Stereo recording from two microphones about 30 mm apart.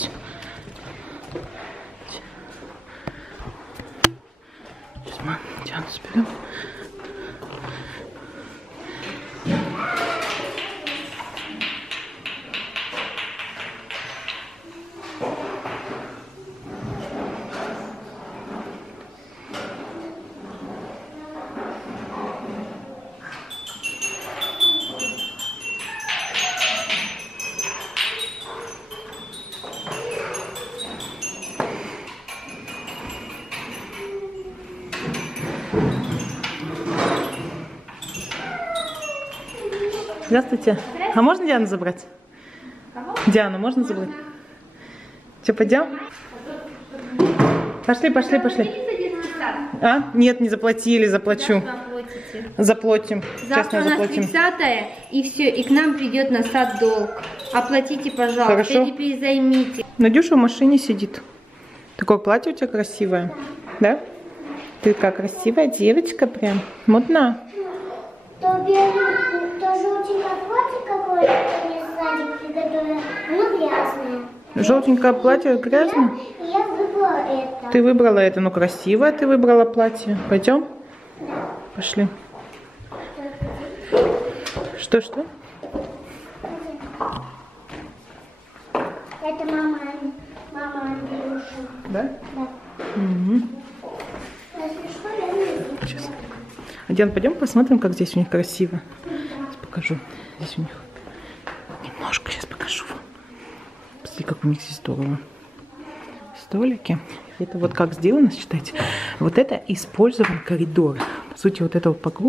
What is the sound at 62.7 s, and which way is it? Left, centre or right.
A woman's voice, right.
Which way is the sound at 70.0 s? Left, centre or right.
Centre.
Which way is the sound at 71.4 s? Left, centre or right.
Centre.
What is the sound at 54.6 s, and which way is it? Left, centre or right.
A woman's voice, right.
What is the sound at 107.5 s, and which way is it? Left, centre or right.
A woman's voice, right.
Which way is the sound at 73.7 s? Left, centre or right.
Centre.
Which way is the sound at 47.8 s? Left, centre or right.
Right.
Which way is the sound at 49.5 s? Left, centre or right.
Centre.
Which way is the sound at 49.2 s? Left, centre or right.
Right.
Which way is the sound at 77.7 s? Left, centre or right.
Right.